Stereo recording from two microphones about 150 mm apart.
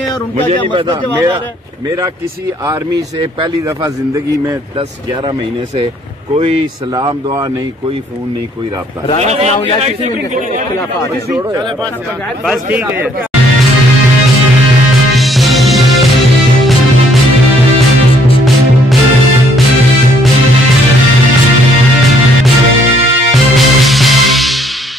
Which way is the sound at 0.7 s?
35° right (ahead or behind).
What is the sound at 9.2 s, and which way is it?
A man's voice, 45° right (ahead or behind).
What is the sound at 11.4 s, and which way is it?
Speech, 30° right (ahead or behind).